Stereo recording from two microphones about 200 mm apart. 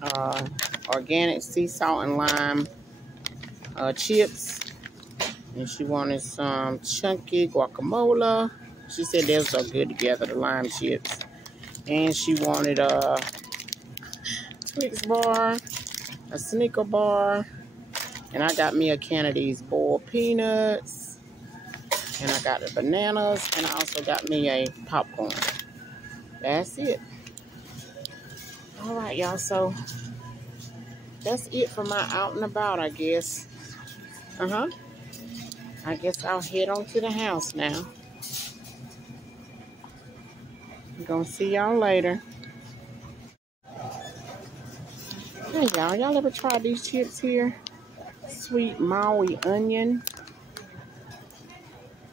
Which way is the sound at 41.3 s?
Centre (ahead or behind).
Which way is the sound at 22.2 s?
15° right (ahead or behind).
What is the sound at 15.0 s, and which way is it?
Speech, 15° right (ahead or behind).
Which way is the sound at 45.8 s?
15° right (ahead or behind).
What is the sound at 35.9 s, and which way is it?
Speech, 5° left (ahead or behind).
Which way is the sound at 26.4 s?
10° right (ahead or behind).